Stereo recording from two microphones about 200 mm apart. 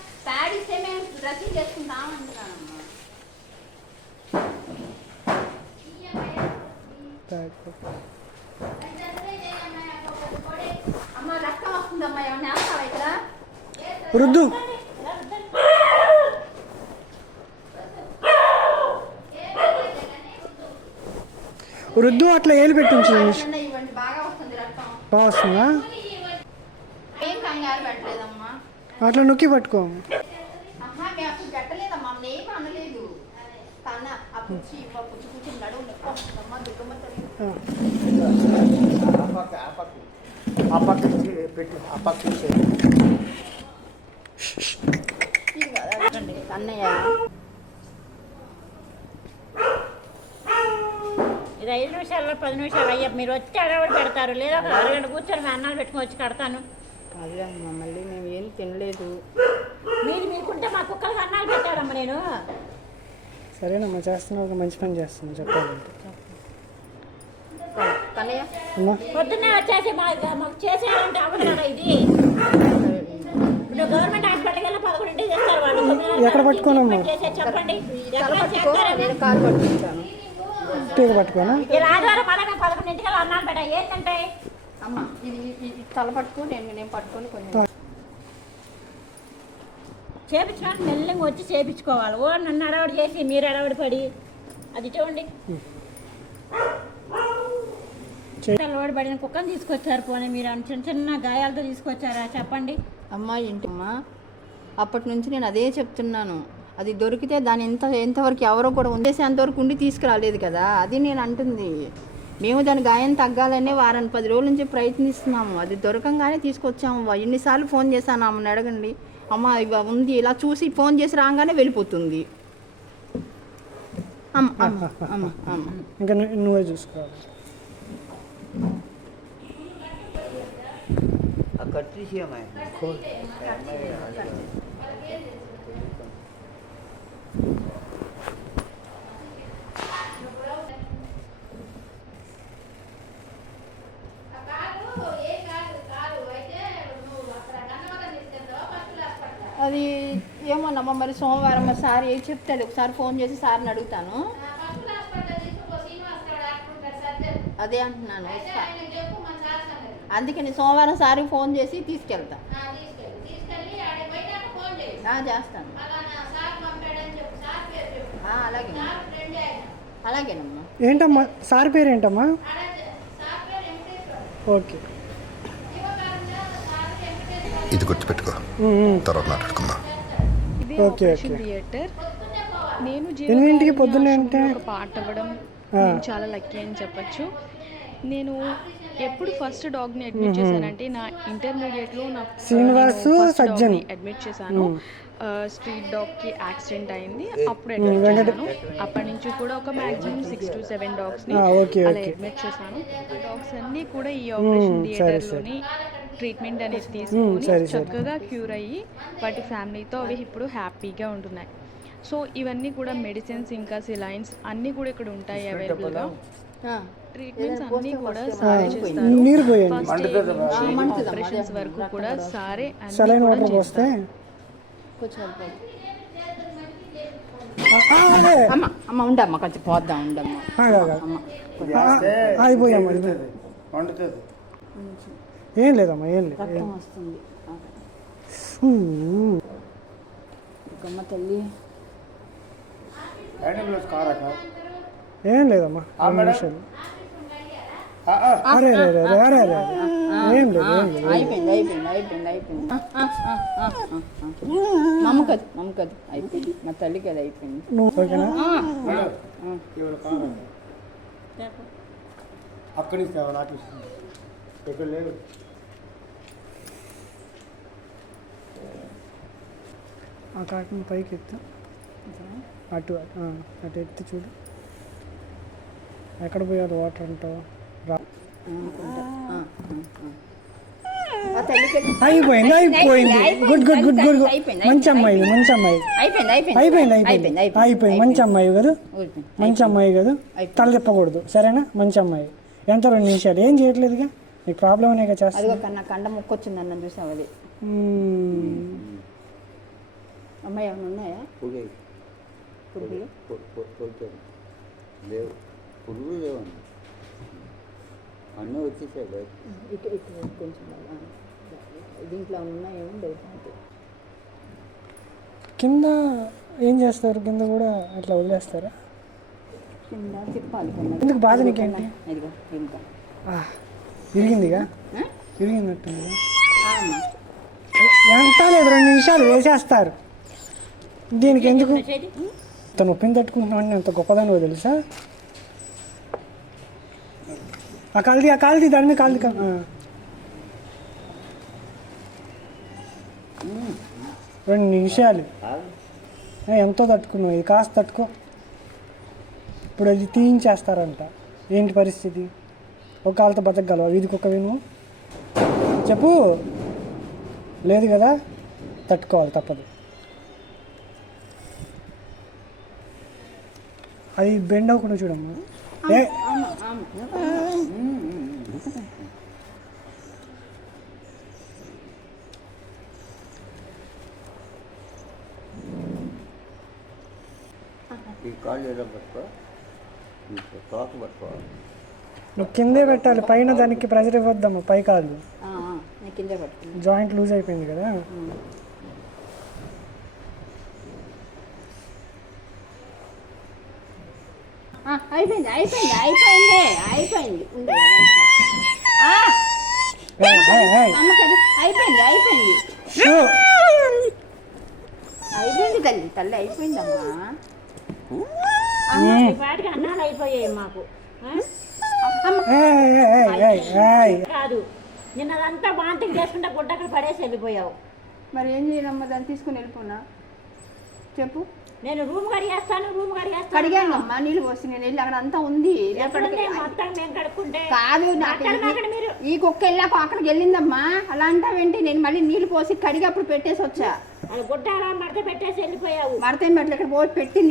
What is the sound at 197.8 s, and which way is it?
Speech, 55° right (ahead or behind).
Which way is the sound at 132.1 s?
Centre (ahead or behind).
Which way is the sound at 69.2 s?
20° right (ahead or behind).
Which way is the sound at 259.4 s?
45° right (ahead or behind).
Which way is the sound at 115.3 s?
50° right (ahead or behind).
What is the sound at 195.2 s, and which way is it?
A woman's voice, centre (ahead or behind).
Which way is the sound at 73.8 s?
35° right (ahead or behind).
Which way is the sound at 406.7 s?
15° left (ahead or behind).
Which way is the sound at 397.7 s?
10° left (ahead or behind).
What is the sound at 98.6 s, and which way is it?
A woman's voice, 40° right (ahead or behind).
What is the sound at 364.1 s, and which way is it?
Speech, 55° right (ahead or behind).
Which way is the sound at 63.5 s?
55° right (ahead or behind).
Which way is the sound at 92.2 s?
55° right (ahead or behind).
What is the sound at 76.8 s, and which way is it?
A woman's voice, 35° right (ahead or behind).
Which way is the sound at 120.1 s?
55° right (ahead or behind).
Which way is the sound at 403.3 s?
5° left (ahead or behind).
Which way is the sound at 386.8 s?
55° right (ahead or behind).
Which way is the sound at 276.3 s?
50° right (ahead or behind).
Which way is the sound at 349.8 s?
50° right (ahead or behind).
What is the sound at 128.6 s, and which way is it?
Vehicle, 50° left (ahead or behind).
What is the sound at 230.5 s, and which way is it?
A man's voice, 50° right (ahead or behind).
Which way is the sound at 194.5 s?
45° right (ahead or behind).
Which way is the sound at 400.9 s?
25° right (ahead or behind).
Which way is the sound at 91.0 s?
50° right (ahead or behind).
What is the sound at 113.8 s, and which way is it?
A woman's voice, 45° right (ahead or behind).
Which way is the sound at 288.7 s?
45° right (ahead or behind).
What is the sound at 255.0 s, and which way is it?
Speech, 30° right (ahead or behind).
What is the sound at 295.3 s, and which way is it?
A woman's voice, 35° right (ahead or behind).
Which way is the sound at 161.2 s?
30° left (ahead or behind).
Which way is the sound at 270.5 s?
55° right (ahead or behind).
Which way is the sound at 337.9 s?
55° right (ahead or behind).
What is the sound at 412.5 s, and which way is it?
Speech, 55° right (ahead or behind).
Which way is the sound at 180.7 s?
55° right (ahead or behind).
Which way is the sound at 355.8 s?
50° right (ahead or behind).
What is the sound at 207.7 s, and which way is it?
Speech, centre (ahead or behind).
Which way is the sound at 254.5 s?
10° right (ahead or behind).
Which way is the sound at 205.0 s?
50° right (ahead or behind).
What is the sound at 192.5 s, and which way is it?
Speech, 50° right (ahead or behind).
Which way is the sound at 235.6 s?
55° right (ahead or behind).